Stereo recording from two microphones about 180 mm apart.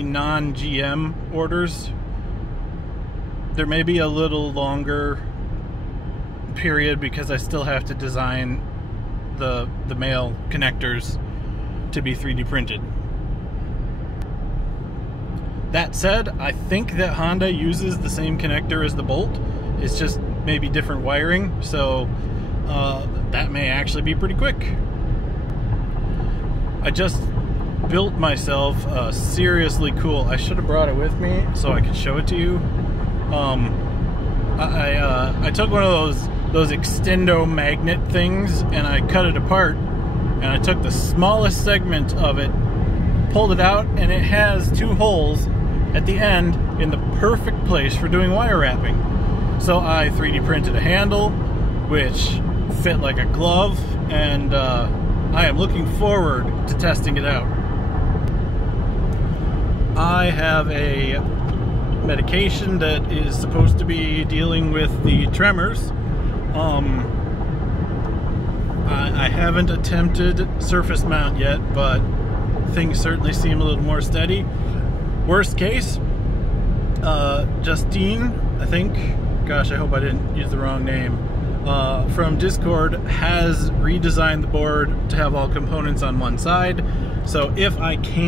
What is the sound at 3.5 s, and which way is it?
Speech, 5° right (ahead or behind).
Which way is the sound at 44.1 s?
10° right (ahead or behind).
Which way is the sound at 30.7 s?
20° right (ahead or behind).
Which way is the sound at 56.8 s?
5° right (ahead or behind).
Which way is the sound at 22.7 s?
Centre (ahead or behind).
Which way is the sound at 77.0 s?
10° right (ahead or behind).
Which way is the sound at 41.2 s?
5° right (ahead or behind).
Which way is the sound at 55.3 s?
5° right (ahead or behind).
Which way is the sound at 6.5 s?
5° right (ahead or behind).